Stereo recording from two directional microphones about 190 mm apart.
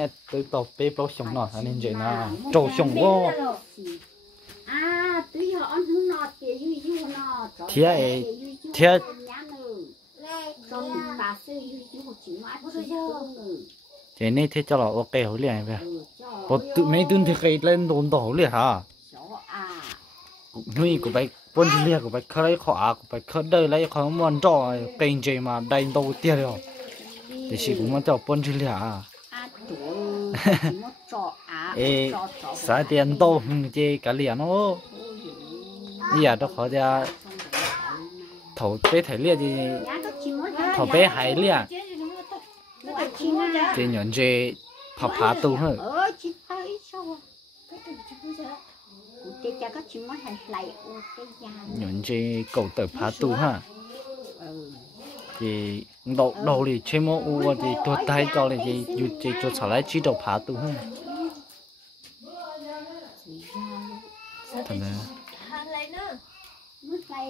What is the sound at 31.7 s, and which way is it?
Speech, 10° left (ahead or behind).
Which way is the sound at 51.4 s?
5° left (ahead or behind).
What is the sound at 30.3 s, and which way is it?
Speech, centre (ahead or behind).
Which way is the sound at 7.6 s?
10° right (ahead or behind).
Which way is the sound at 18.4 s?
Centre (ahead or behind).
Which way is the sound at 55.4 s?
5° left (ahead or behind).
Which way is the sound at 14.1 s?
Centre (ahead or behind).